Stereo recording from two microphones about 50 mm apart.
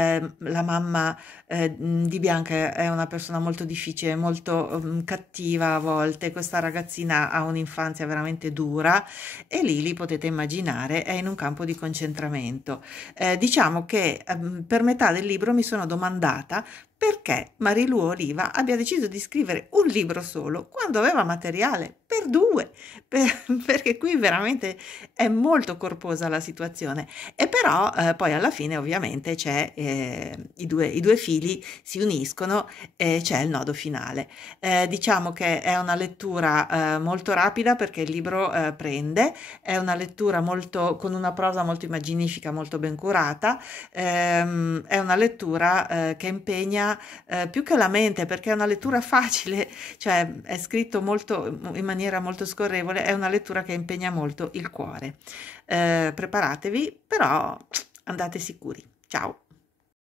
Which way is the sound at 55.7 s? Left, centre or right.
Right.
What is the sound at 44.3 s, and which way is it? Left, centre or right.
Speech, centre.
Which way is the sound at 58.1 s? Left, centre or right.
Centre.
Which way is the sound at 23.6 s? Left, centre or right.
Centre.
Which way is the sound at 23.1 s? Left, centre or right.
Right.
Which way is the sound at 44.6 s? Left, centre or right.
Right.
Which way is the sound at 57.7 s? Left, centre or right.
Right.